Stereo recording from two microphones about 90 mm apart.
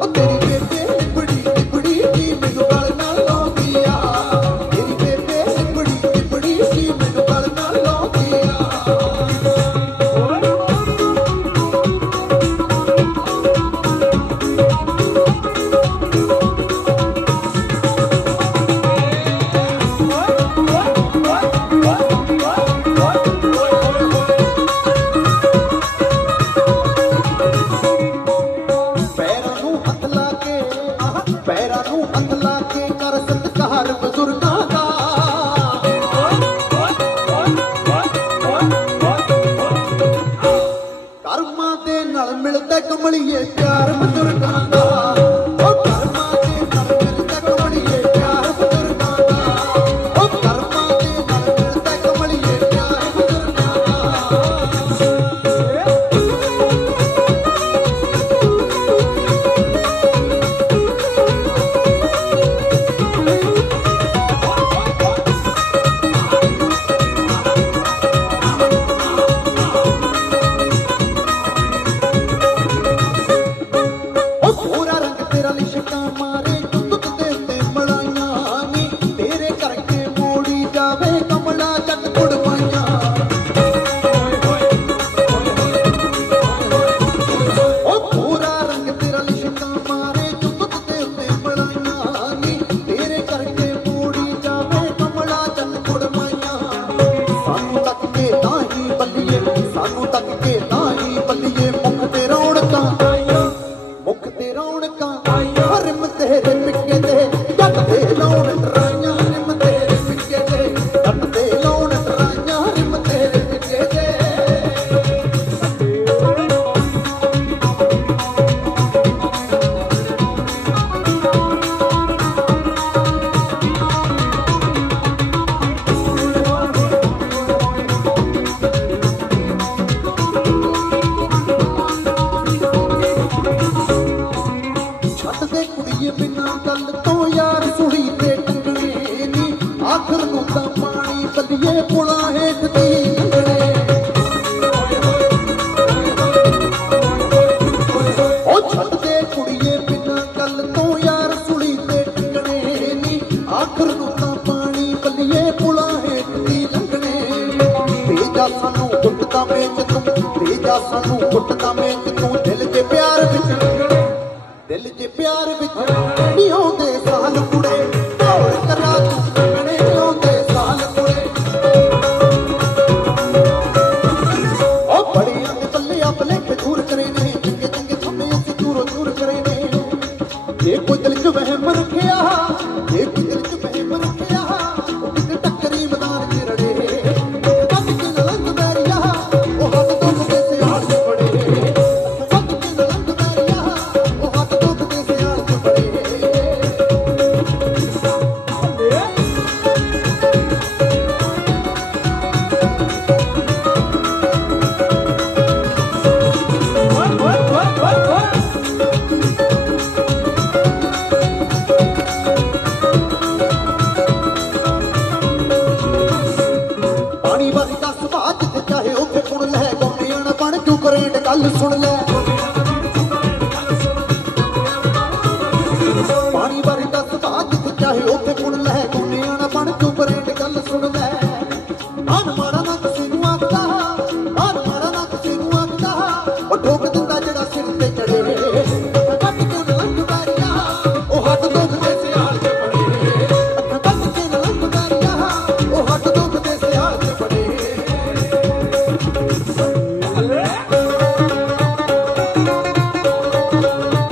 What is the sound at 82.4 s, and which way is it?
Music, 25° right (ahead or behind).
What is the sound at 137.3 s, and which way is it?
Music, 15° left (ahead or behind).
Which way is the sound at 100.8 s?
25° right (ahead or behind).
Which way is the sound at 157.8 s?
15° left (ahead or behind).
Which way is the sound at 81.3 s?
15° left (ahead or behind).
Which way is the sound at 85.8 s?
20° right (ahead or behind).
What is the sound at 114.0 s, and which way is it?
Music, 25° right (ahead or behind).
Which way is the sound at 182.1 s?
25° right (ahead or behind).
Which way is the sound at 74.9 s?
20° left (ahead or behind).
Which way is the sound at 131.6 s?
20° left (ahead or behind).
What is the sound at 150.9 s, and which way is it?
Music, 20° left (ahead or behind).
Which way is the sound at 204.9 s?
25° right (ahead or behind).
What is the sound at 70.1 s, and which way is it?
Music, 25° right (ahead or behind).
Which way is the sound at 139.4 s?
25° right (ahead or behind).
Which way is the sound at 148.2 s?
20° left (ahead or behind).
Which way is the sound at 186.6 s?
25° right (ahead or behind).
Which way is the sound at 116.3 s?
25° right (ahead or behind).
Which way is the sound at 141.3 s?
20° left (ahead or behind).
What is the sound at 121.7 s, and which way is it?
Music, 20° left (ahead or behind).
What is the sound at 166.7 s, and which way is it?
Music, 30° right (ahead or behind).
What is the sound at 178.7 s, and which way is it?
Music, 30° right (ahead or behind).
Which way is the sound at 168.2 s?
15° left (ahead or behind).